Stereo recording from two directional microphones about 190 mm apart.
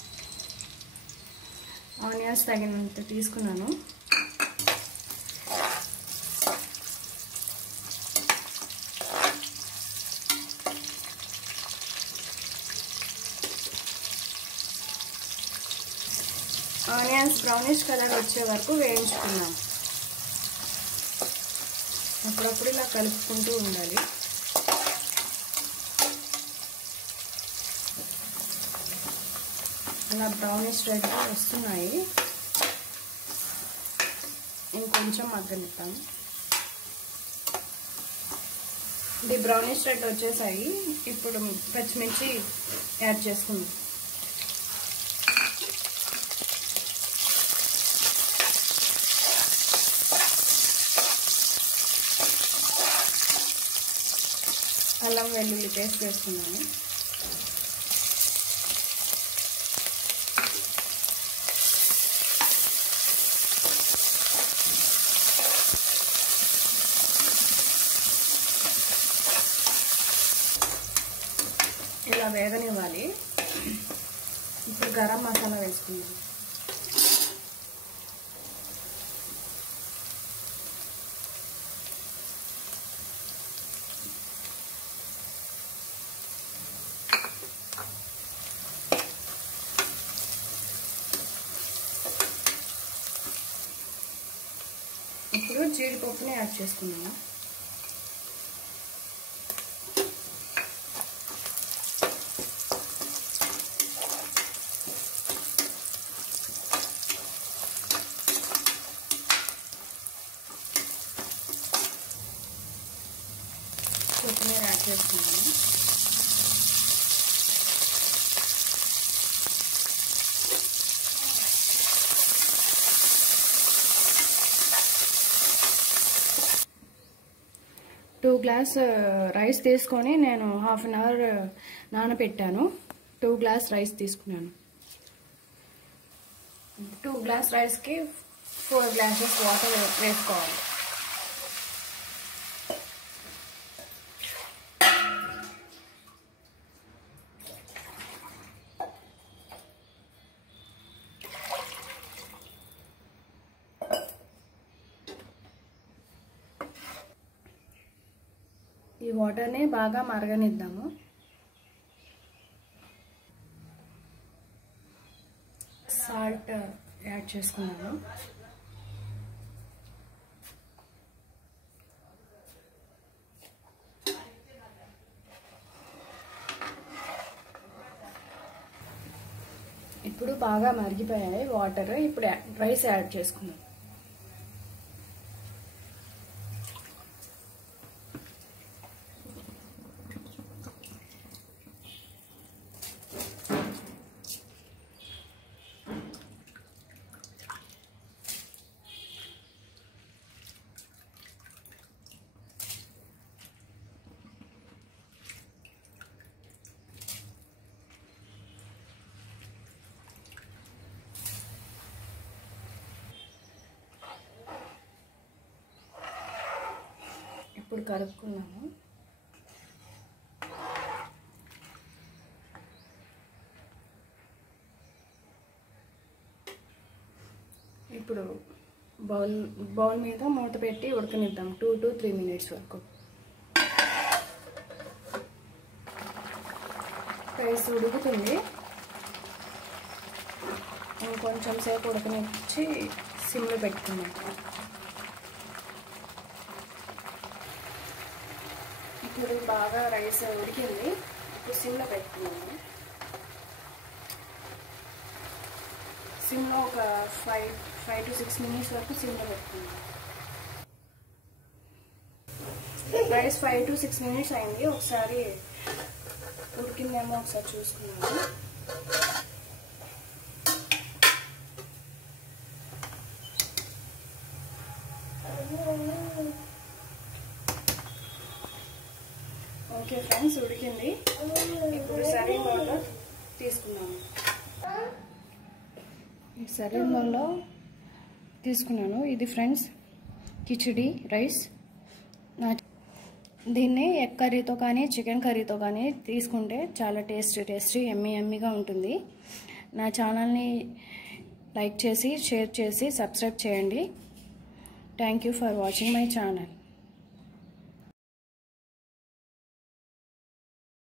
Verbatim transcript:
Onions తగినంత తీసుకున్నాను. Onions brownish colour వచ్చే వరకు వేయించుకున్నాం. అప్పుడప్పుడు ఇలా కలుపుకుంటూ ఉండాలి. అలా బ్రౌనిష్ రెడ్గా వస్తున్నాయి. ఇంకొంచెం మగ్గనిద్దాం. ఇది బ్రౌనిష్ రెడ్ వచ్చేసాయి. ఇప్పుడు పచ్చిమిర్చి యాడ్ చేసుకుందాం. అల్లం వెల్లుల్లి పేస్ట్ వేసుకున్నాను. ఇలా వేగనివ్వాలి. ఇప్పుడు గరం మసాలా వేసుకుందాం. ఇప్పుడు జీడిపప్పుని యాడ్ చేసుకున్నాము. కొత్తిమీర యాడ్ చేసుకున్నాము. టూ గ్లాస్ రైస్ తీసుకొని నేను హాఫ్ అన్ అవర్ నానబెట్టాను. టూ గ్లాస్ రైస్ తీసుకున్నాను. టూ గ్లాస్ రైస్కి ఫోర్ గ్లాసెస్ వాటర్ వేసుకోవాలి. ఈ వాటర్ని బాగా మరగనిద్దాము. సాల్ట్ యాడ్ చేసుకున్నాను. ఇప్పుడు బాగా మరిగిపోయాయి వాటర్. ఇప్పుడు రైస్ యాడ్ చేసుకున్నాం. ఇప్పుడు కలుపుకున్నాము. ఇప్పుడు బౌల్ బౌల్ మీద మూత పెట్టి ఉడకనిద్దాం టూ టు త్రీ మినిట్స్ వరకు. రైస్ ఉడుకుతుంది. కొంచెం సేపు ఉడకనిచ్చి సిమ్లో పెట్టుకున్నాం. ఇప్పుడు బాగా రైస్ ఉడికింది. ఇప్పుడు సిమ్లో పెట్టుకున్నాము. సిమ్లో ఒక five five to six minutes వరకు సిమ్లో పెట్టుకున్నాము. Rice five to six minutes అయింది. ఒకసారి ఉడికిందేమో ఒకసారి చూసుకున్నాము. ఓకే ఫ్రెండ్స్, ఉడికింది. ఇప్పుడు సర్వింగ్ బౌల్లో తీసుకున్నాను. సర్వింగ్ బౌల్లో తీసుకున్నాను. ఇది ఫ్రెండ్స్ కిచిడి రైస్. దీన్ని ఎగ్ కర్రీతో కానీ చికెన్ కర్రీతో కానీ తీసుకుంటే చాలా టేస్టీ టేస్టీ ఎమ్మీ ఎమ్మీగా ఉంటుంది. నా ఛానల్ని లైక్ చేసి షేర్ చేసి సబ్స్క్రైబ్ చేయండి. Thank you for watching my channel.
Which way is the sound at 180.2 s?
15° right (ahead or behind).